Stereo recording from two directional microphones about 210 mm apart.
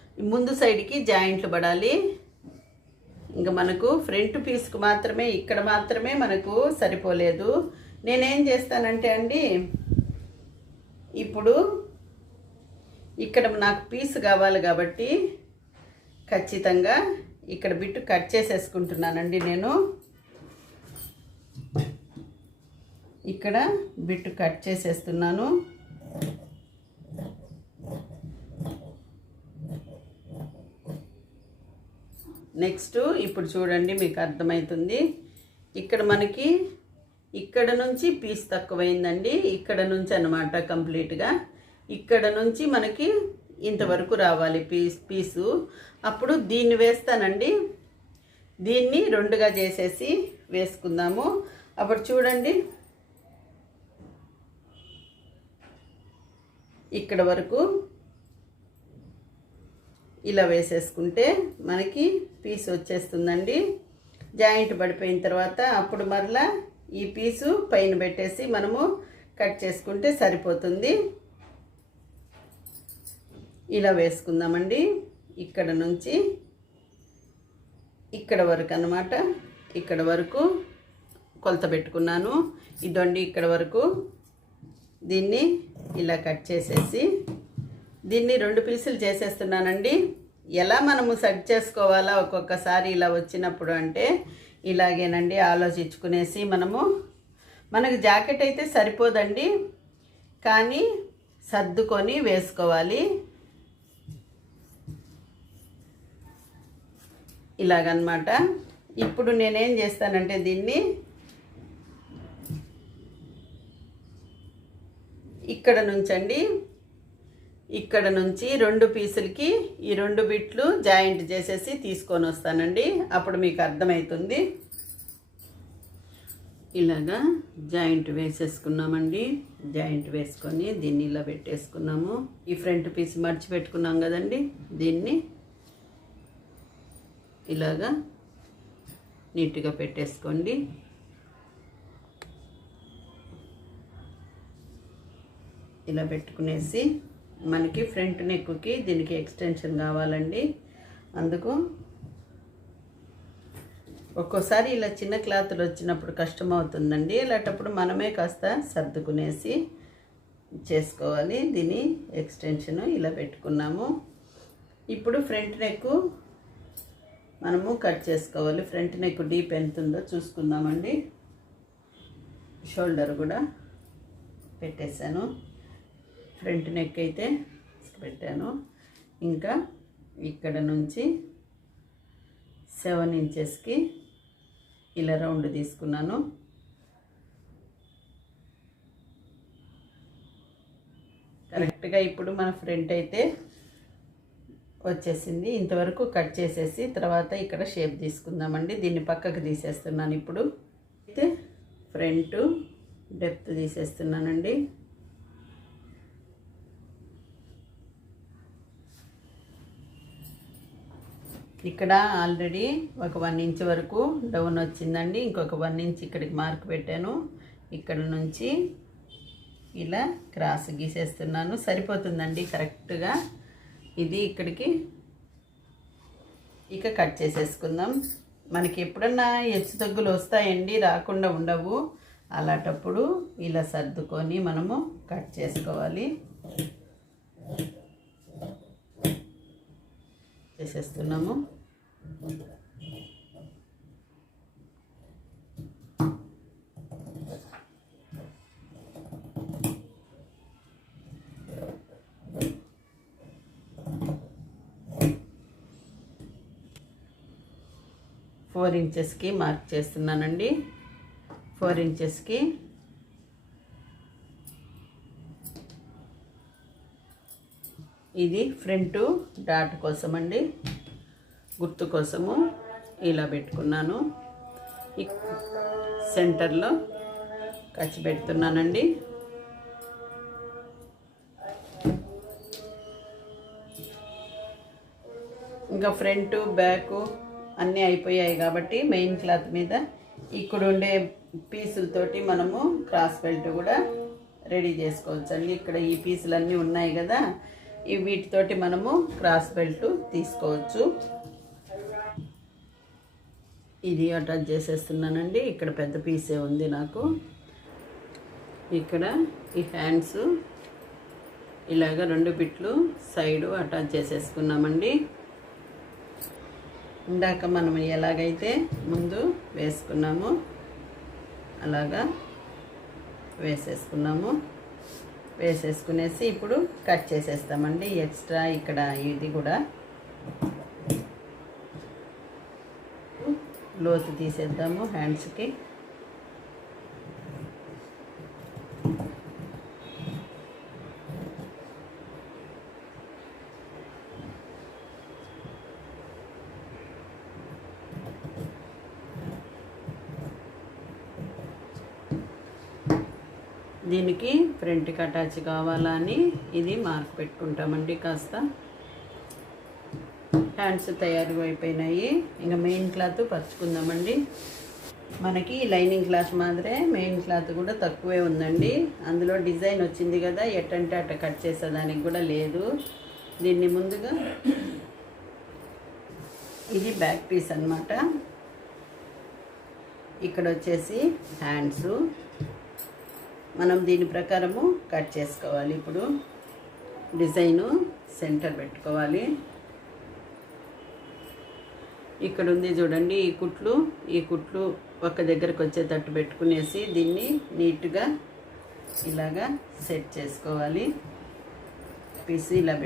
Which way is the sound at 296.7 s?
10° left (ahead or behind).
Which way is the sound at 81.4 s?
5° left (ahead or behind).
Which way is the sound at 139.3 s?
5° left (ahead or behind).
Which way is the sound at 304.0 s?
5° right (ahead or behind).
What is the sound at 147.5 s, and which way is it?
Speech, 10° left (ahead or behind).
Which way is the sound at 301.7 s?
35° right (ahead or behind).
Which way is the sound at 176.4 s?
5° left (ahead or behind).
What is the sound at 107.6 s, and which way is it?
A woman's voice, 5° right (ahead or behind).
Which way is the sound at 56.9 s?
5° left (ahead or behind).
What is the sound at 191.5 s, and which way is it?
Speech, 5° left (ahead or behind).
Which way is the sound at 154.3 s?
Centre (ahead or behind).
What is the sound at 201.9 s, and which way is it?
Speech, 10° left (ahead or behind).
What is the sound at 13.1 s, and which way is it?
A woman's voice, centre (ahead or behind).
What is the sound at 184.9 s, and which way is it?
Speech, 10° left (ahead or behind).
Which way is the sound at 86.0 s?
Centre (ahead or behind).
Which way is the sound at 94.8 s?
10° right (ahead or behind).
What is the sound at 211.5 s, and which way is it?
A woman's voice, centre (ahead or behind).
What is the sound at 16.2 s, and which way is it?
A woman's voice, 5° left (ahead or behind).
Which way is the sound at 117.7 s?
Centre (ahead or behind).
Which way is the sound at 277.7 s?
5° right (ahead or behind).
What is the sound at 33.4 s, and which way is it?
Speech, centre (ahead or behind).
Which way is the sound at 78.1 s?
5° left (ahead or behind).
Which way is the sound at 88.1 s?
Centre (ahead or behind).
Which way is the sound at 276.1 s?
Centre (ahead or behind).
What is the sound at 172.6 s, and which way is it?
Speech, 15° left (ahead or behind).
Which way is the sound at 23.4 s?
15° right (ahead or behind).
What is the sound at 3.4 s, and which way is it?
A woman's voice, 5° left (ahead or behind).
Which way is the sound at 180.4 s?
10° left (ahead or behind).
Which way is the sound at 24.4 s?
15° right (ahead or behind).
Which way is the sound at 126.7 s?
5° left (ahead or behind).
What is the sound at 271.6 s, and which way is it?
A woman's voice, 5° right (ahead or behind).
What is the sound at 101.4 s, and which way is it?
A woman's voice, 5° right (ahead or behind).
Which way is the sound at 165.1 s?
10° left (ahead or behind).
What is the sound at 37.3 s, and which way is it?
A woman's voice, 10° left (ahead or behind).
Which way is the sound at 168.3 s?
15° left (ahead or behind).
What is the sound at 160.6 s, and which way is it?
Speech, 5° left (ahead or behind).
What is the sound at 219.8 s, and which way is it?
Speech, 5° right (ahead or behind).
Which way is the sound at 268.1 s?
5° right (ahead or behind).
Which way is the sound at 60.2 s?
5° left (ahead or behind).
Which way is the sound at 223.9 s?
10° right (ahead or behind).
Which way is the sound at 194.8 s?
10° right (ahead or behind).